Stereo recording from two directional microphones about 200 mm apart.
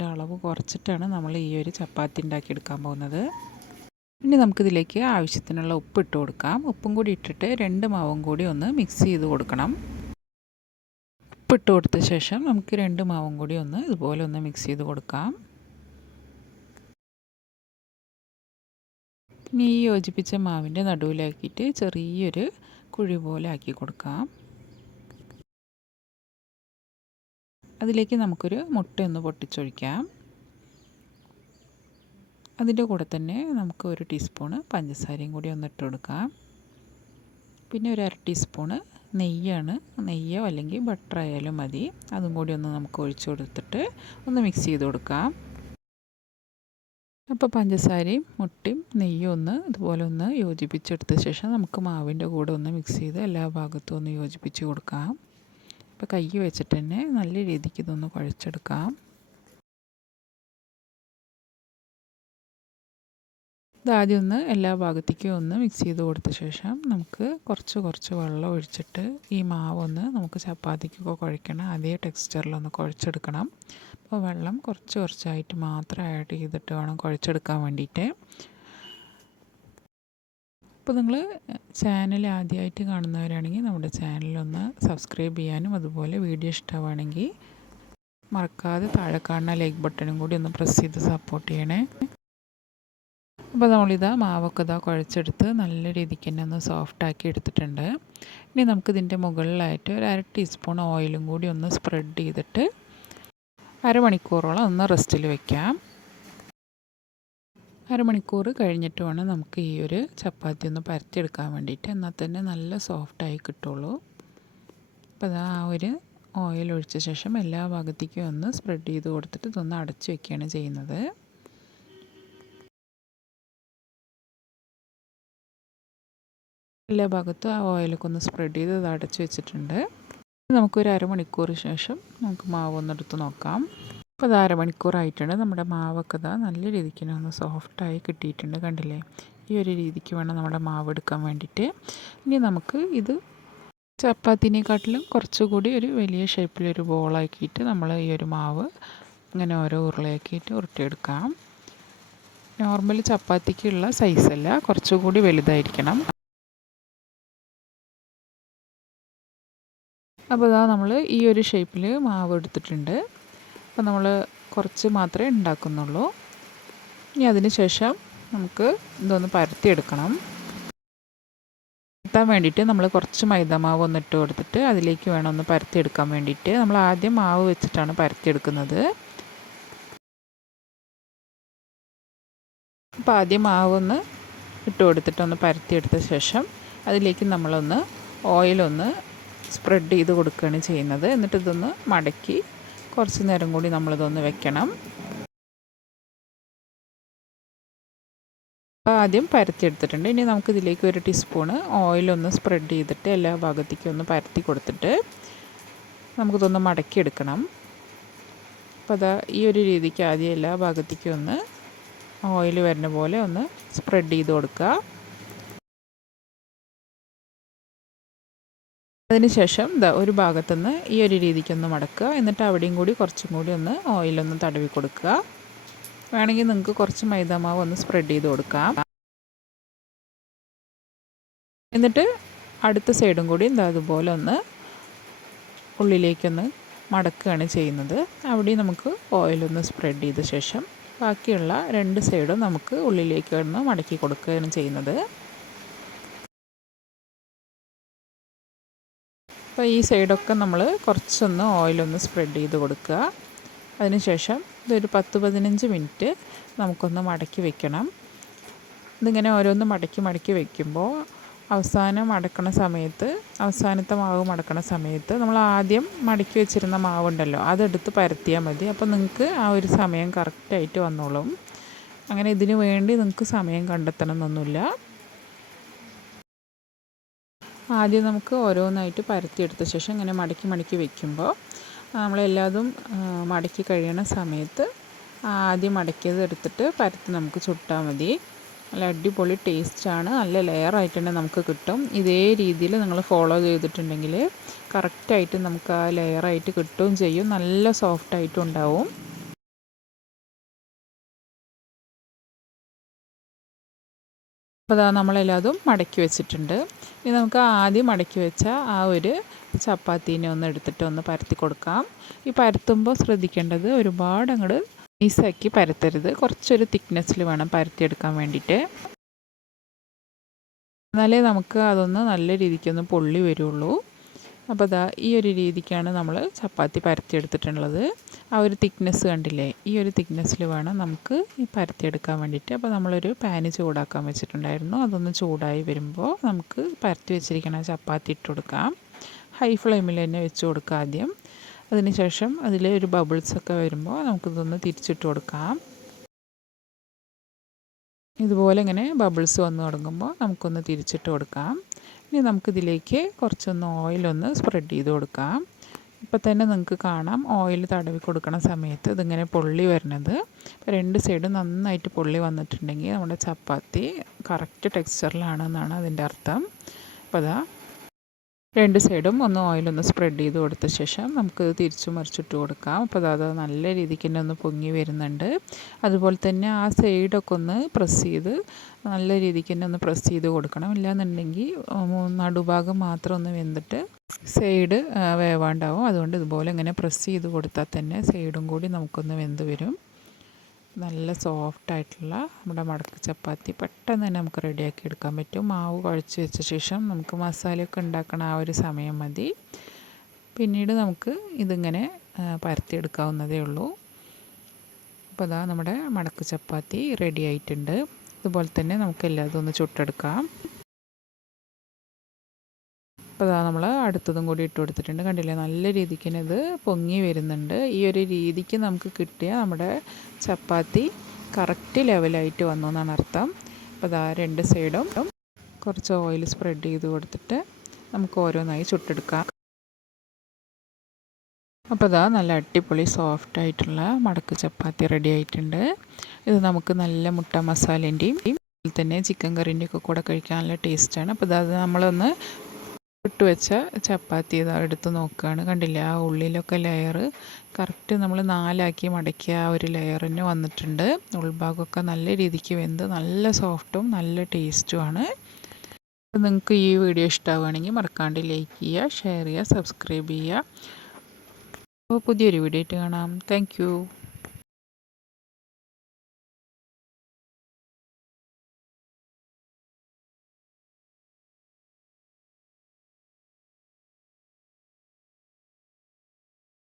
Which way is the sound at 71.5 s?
40° left (ahead or behind).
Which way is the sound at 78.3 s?
35° left (ahead or behind).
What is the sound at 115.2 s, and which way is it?
Speech, 35° left (ahead or behind).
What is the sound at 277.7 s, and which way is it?
Speech, 35° left (ahead or behind).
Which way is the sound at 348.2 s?
35° left (ahead or behind).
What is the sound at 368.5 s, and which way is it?
Speech, 40° left (ahead or behind).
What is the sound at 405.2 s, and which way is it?
Speech, 35° left (ahead or behind).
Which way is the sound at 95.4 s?
40° left (ahead or behind).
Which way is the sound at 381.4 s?
35° left (ahead or behind).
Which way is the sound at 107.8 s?
35° left (ahead or behind).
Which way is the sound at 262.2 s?
35° left (ahead or behind).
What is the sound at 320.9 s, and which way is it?
Speech, 35° left (ahead or behind).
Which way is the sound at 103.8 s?
40° left (ahead or behind).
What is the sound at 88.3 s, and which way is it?
Speech, 40° left (ahead or behind).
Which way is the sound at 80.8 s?
40° left (ahead or behind).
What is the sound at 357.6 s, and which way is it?
Speech, 35° left (ahead or behind).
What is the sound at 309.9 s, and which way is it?
Speech, 35° left (ahead or behind).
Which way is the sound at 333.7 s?
35° left (ahead or behind).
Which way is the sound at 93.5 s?
40° left (ahead or behind).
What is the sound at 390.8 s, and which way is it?
Speech, 35° left (ahead or behind).